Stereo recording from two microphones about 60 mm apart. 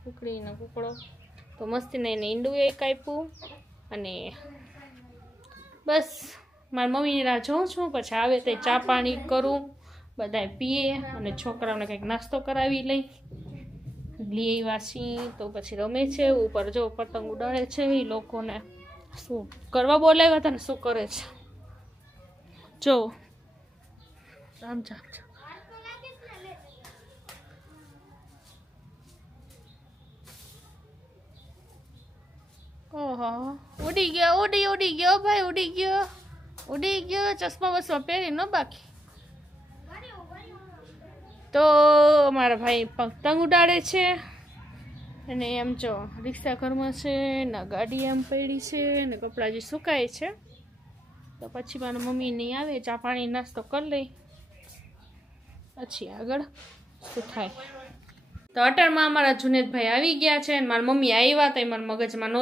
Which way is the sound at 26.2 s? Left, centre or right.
Centre.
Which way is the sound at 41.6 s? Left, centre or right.
Centre.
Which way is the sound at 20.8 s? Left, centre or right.
Centre.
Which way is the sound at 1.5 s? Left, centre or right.
Centre.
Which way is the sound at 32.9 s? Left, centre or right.
Centre.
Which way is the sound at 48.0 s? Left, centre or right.
Right.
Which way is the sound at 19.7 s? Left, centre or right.
Centre.